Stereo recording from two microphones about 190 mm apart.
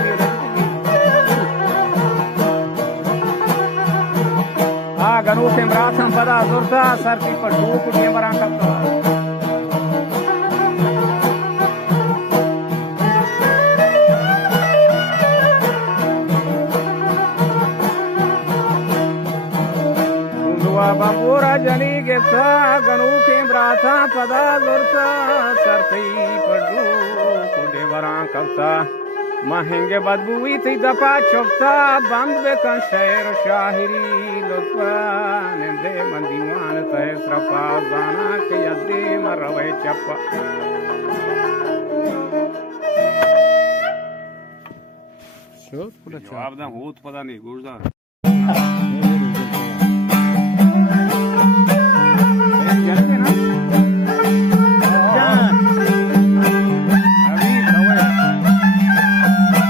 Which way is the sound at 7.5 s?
35° left (ahead or behind).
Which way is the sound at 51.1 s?
30° left (ahead or behind).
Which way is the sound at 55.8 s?
30° left (ahead or behind).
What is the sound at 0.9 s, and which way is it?
Music, 40° left (ahead or behind).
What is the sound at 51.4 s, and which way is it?
Music, 45° left (ahead or behind).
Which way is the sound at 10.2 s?
35° left (ahead or behind).